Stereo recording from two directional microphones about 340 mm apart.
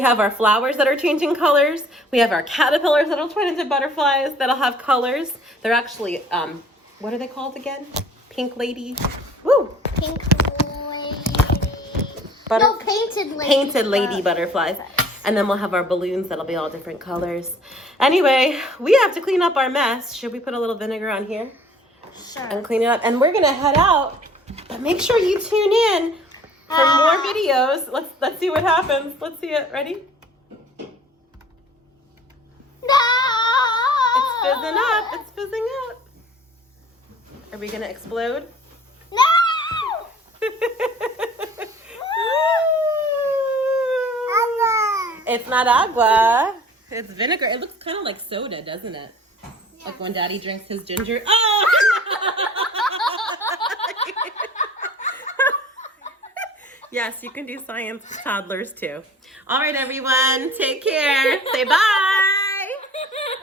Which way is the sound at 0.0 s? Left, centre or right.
Centre.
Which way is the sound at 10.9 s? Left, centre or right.
Centre.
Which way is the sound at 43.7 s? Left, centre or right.
Centre.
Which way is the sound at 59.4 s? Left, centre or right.
Centre.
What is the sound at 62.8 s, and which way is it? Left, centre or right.
Giggle, centre.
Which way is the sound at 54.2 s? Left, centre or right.
Centre.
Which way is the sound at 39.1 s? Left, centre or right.
Centre.